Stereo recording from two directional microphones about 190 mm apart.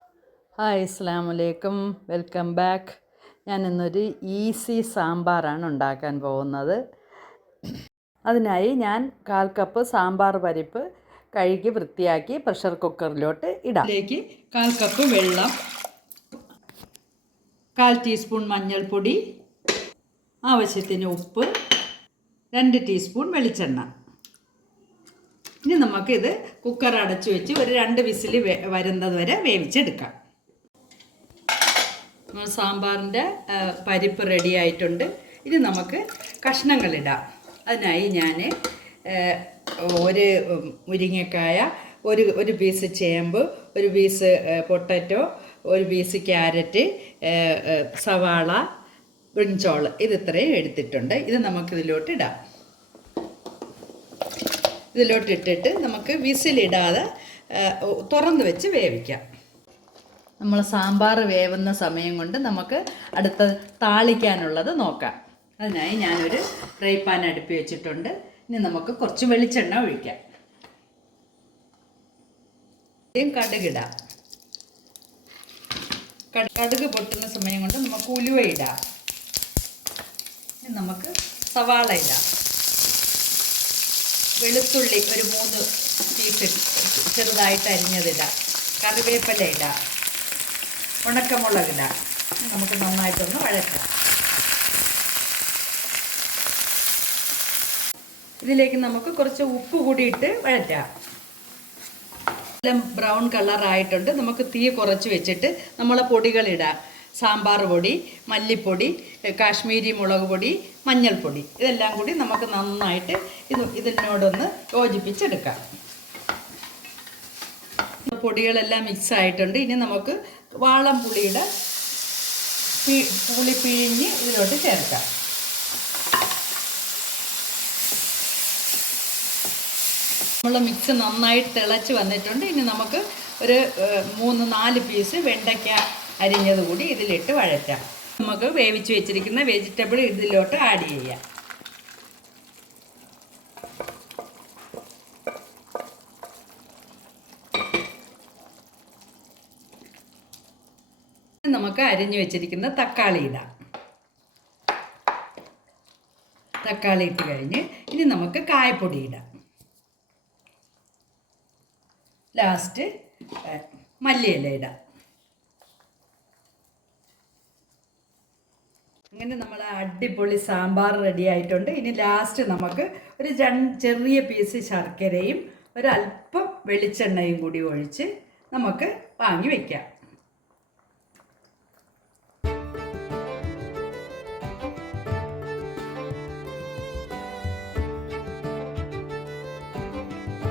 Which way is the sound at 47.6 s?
50° right (ahead or behind).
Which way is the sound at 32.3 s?
50° right (ahead or behind).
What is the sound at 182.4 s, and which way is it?
Music, centre (ahead or behind).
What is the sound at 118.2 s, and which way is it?
Speech, 45° right (ahead or behind).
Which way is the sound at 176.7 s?
50° right (ahead or behind).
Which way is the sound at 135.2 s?
45° right (ahead or behind).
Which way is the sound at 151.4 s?
55° right (ahead or behind).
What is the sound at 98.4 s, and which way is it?
Speech, 60° right (ahead or behind).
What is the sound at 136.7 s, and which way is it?
A woman's voice, 40° right (ahead or behind).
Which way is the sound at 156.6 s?
55° right (ahead or behind).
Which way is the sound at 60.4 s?
15° left (ahead or behind).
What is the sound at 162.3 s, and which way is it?
A woman's voice, 60° right (ahead or behind).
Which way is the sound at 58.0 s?
50° right (ahead or behind).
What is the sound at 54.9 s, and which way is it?
A woman's voice, 50° right (ahead or behind).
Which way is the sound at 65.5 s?
30° left (ahead or behind).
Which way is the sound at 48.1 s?
40° right (ahead or behind).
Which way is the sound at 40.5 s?
45° right (ahead or behind).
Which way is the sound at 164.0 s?
55° right (ahead or behind).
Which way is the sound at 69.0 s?
45° left (ahead or behind).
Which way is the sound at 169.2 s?
50° right (ahead or behind).